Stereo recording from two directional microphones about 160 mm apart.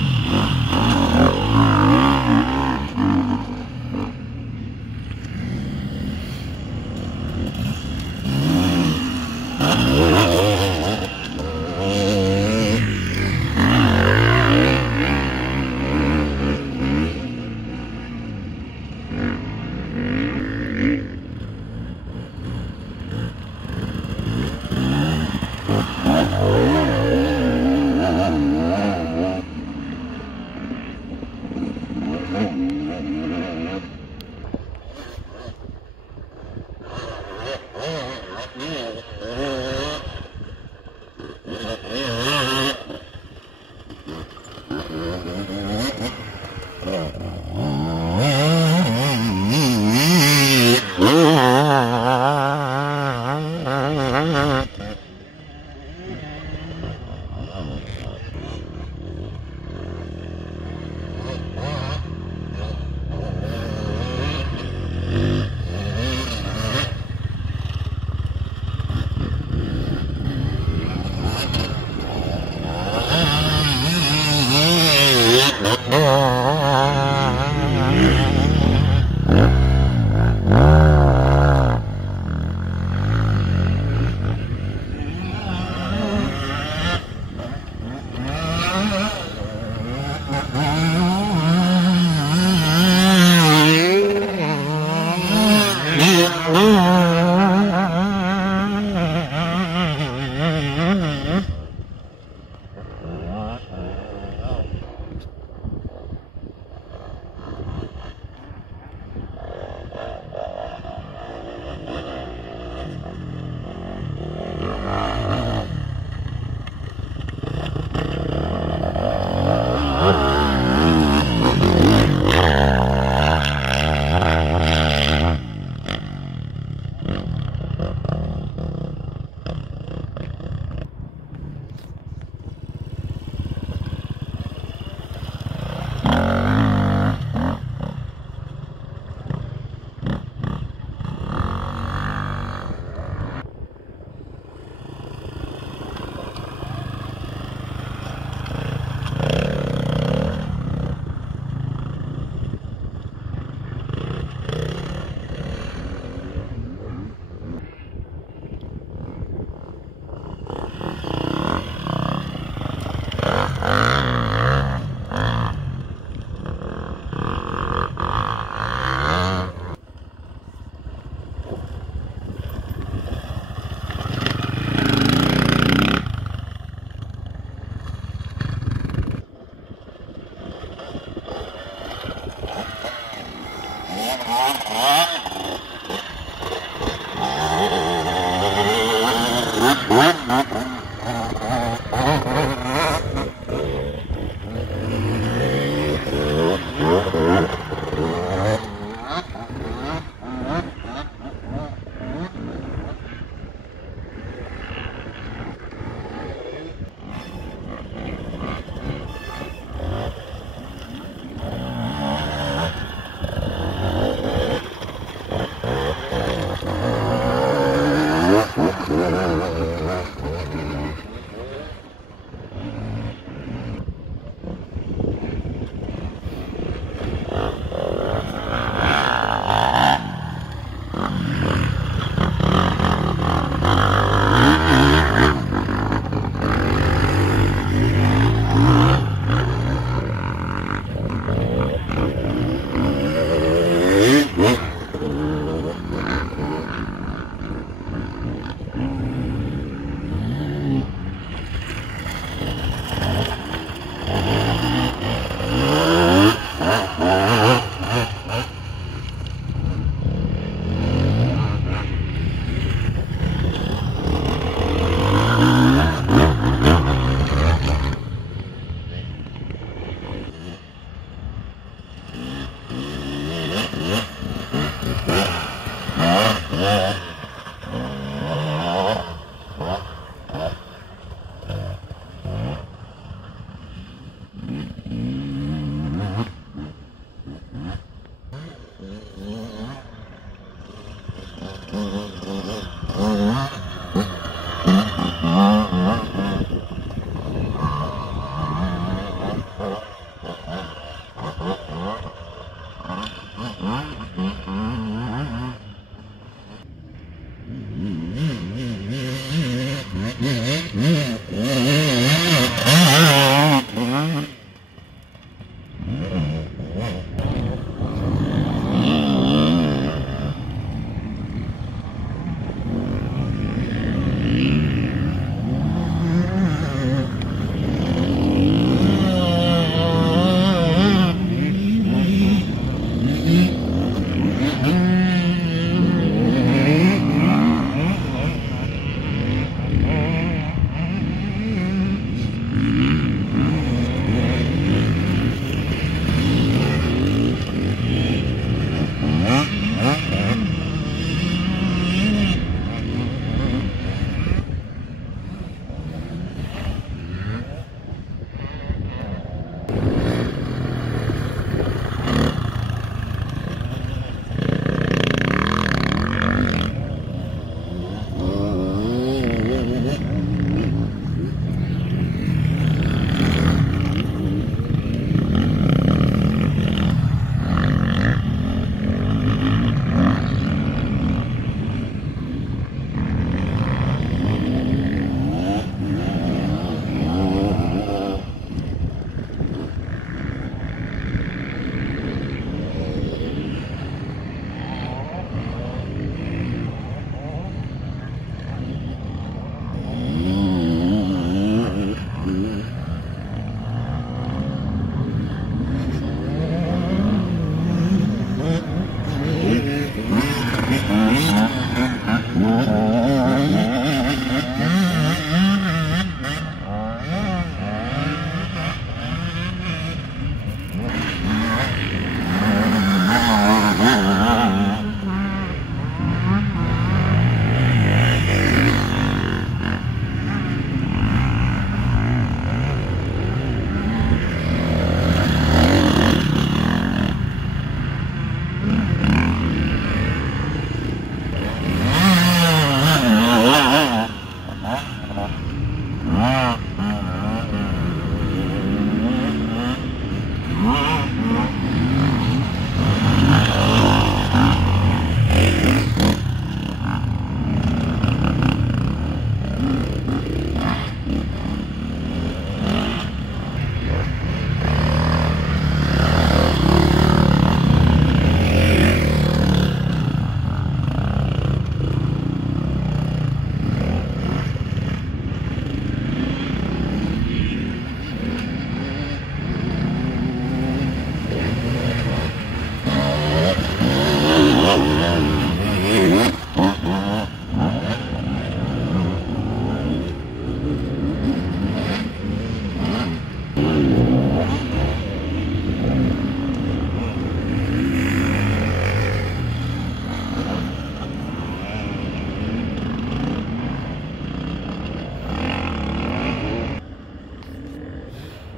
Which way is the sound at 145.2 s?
10° right (ahead or behind).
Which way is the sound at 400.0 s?
25° right (ahead or behind).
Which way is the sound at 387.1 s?
10° right (ahead or behind).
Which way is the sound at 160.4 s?
10° right (ahead or behind).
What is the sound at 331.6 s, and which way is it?
Vehicle, 45° right (ahead or behind).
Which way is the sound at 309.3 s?
Centre (ahead or behind).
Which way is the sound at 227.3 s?
5° right (ahead or behind).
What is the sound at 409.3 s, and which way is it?
Vehicle, 45° left (ahead or behind).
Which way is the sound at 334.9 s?
35° right (ahead or behind).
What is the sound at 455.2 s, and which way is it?
Vehicle, 60° right (ahead or behind).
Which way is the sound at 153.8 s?
5° left (ahead or behind).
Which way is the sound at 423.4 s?
35° right (ahead or behind).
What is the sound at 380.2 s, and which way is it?
Vehicle, 35° left (ahead or behind).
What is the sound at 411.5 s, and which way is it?
Vehicle, 25° left (ahead or behind).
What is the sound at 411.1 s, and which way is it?
Vehicle, 40° left (ahead or behind).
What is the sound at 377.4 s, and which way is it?
Roaring cats, centre (ahead or behind).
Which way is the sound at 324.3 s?
50° right (ahead or behind).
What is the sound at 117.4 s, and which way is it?
Vehicle, centre (ahead or behind).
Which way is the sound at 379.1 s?
15° right (ahead or behind).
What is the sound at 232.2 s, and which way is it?
Vehicle, centre (ahead or behind).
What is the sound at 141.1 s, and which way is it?
Vehicle, centre (ahead or behind).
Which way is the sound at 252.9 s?
15° right (ahead or behind).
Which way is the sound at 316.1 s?
15° right (ahead or behind).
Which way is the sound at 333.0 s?
35° right (ahead or behind).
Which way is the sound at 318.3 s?
5° left (ahead or behind).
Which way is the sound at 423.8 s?
20° right (ahead or behind).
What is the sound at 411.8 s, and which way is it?
Vehicle, 10° left (ahead or behind).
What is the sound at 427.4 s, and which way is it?
Vehicle, 55° right (ahead or behind).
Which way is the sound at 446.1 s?
5° left (ahead or behind).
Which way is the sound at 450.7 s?
40° left (ahead or behind).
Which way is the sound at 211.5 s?
10° right (ahead or behind).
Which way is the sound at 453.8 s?
30° right (ahead or behind).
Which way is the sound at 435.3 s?
30° right (ahead or behind).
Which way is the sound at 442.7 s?
15° right (ahead or behind).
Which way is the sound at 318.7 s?
5° right (ahead or behind).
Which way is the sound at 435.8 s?
15° right (ahead or behind).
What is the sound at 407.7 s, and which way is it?
Vehicle, 15° right (ahead or behind).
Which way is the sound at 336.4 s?
75° left (ahead or behind).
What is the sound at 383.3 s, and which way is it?
Vehicle, 65° left (ahead or behind).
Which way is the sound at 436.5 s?
Centre (ahead or behind).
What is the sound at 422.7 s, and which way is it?
Vehicle, 15° right (ahead or behind).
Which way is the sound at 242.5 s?
65° right (ahead or behind).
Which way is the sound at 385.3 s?
45° right (ahead or behind).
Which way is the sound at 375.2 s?
15° right (ahead or behind).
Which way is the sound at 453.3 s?
10° right (ahead or behind).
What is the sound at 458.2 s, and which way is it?
Vehicle, 10° right (ahead or behind).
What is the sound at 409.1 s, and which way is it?
Vehicle, 20° left (ahead or behind).